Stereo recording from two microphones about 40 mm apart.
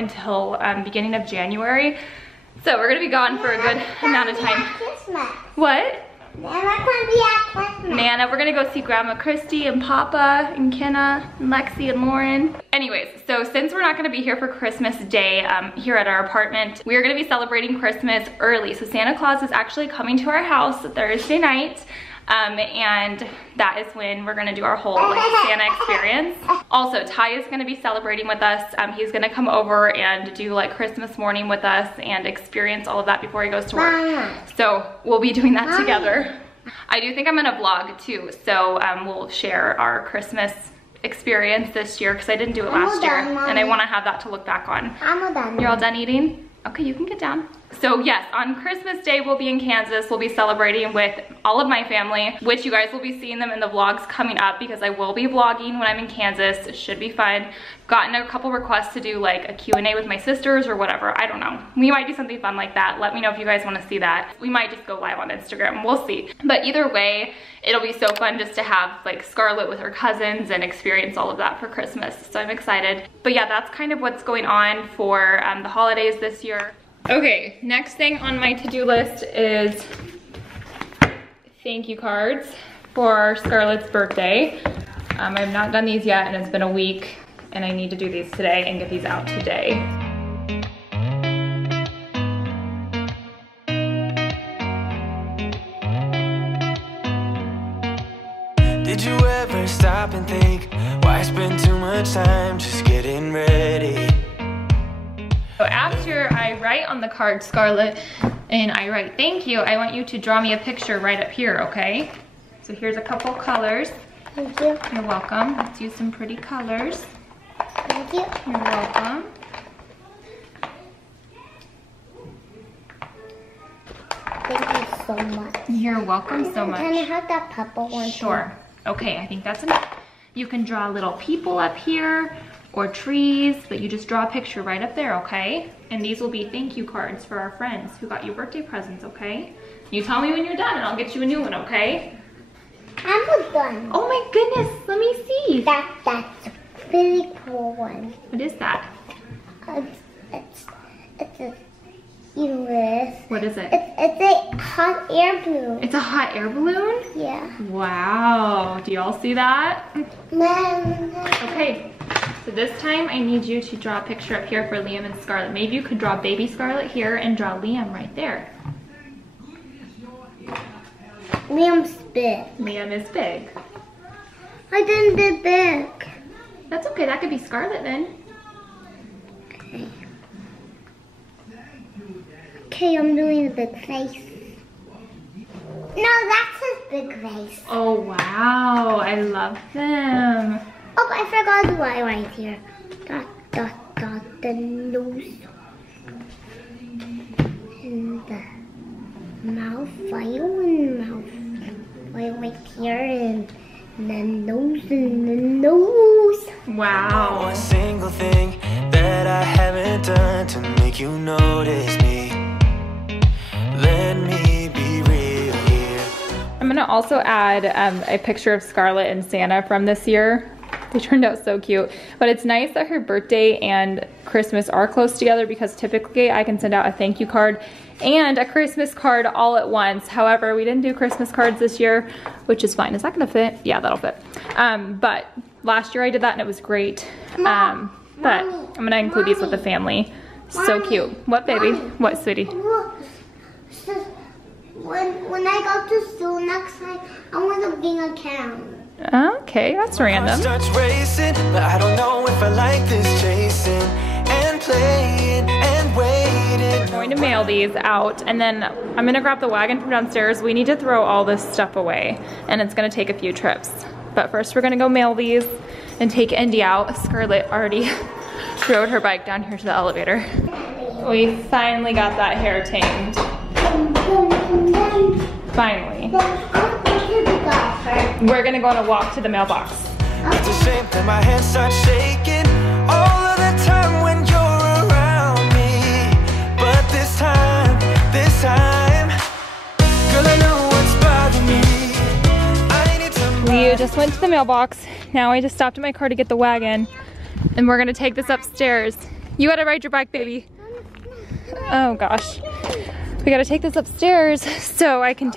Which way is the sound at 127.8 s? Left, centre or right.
Centre.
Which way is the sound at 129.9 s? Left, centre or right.
Centre.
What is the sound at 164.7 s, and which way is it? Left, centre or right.
A woman's voice, right.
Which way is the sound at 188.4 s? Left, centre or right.
Centre.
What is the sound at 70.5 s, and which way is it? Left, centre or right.
A woman's voice, centre.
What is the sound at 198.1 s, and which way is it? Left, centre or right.
A child's voice, centre.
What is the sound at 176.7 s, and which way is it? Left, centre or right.
A woman's voice, right.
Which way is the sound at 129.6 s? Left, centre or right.
Left.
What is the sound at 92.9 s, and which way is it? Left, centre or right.
Music, centre.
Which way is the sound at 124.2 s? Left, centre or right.
Left.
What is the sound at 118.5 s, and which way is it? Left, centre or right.
A woman's voice, left.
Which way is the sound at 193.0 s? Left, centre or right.
Centre.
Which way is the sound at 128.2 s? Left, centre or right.
Centre.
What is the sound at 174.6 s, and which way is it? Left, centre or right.
A woman's voice, centre.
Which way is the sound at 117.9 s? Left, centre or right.
Centre.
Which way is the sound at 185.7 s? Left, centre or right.
Centre.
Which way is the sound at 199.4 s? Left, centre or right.
Centre.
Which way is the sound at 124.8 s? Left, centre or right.
Centre.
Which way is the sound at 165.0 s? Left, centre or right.
Centre.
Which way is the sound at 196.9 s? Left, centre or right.
Centre.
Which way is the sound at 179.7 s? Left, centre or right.
Centre.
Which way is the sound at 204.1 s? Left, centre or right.
Centre.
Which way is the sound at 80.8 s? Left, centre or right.
Centre.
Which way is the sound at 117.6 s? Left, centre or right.
Left.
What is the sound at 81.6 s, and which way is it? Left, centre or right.
A woman's voice, centre.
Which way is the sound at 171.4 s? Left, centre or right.
Centre.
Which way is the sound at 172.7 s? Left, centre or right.
Right.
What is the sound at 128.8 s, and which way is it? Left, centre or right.
A woman's voice, centre.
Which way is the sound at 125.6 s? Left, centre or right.
Centre.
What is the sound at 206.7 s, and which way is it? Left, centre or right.
Music, centre.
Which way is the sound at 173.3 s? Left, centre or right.
Centre.